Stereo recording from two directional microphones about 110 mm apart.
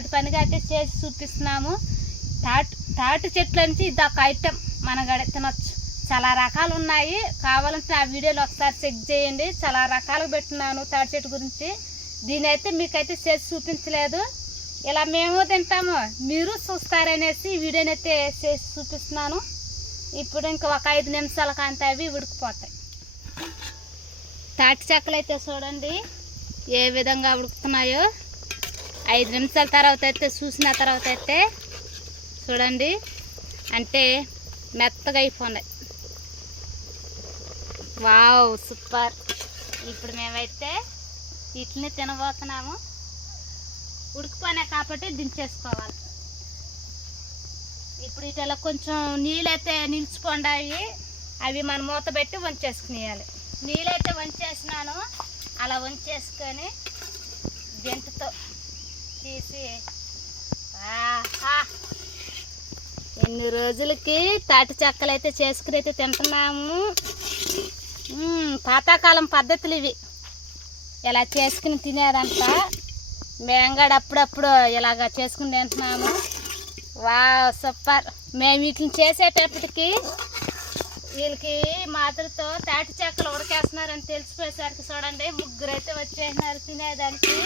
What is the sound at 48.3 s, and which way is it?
Speech, 10° left (ahead or behind).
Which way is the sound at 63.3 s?
40° left (ahead or behind).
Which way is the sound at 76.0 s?
85° left.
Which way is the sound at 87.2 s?
45° left (ahead or behind).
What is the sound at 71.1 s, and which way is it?
Speech, 55° left (ahead or behind).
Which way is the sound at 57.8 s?
15° left (ahead or behind).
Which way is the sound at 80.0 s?
30° left (ahead or behind).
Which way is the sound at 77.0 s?
35° left (ahead or behind).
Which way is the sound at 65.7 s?
65° left (ahead or behind).